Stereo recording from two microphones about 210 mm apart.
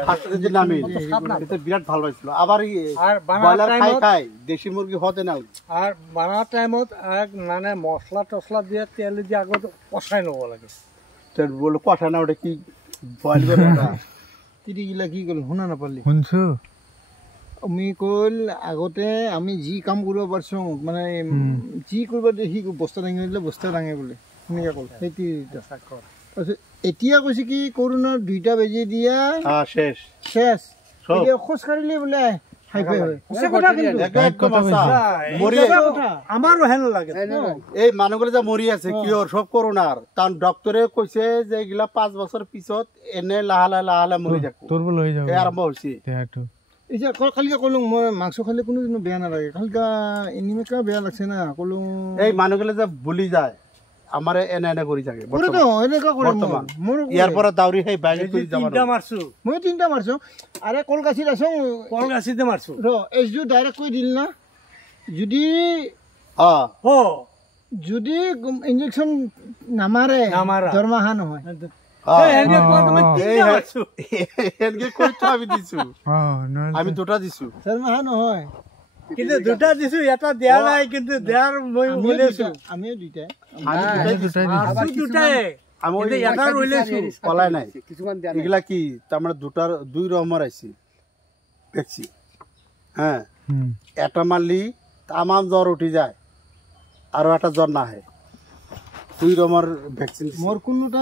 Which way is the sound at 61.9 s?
Centre (ahead or behind).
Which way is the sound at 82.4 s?
30° right (ahead or behind).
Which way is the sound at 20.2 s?
5° right (ahead or behind).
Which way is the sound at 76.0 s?
40° right (ahead or behind).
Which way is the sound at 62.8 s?
35° right (ahead or behind).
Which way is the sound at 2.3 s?
10° left (ahead or behind).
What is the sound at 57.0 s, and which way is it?
Speech, centre (ahead or behind).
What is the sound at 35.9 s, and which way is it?
Speech, 30° right (ahead or behind).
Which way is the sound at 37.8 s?
Centre (ahead or behind).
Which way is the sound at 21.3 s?
35° right (ahead or behind).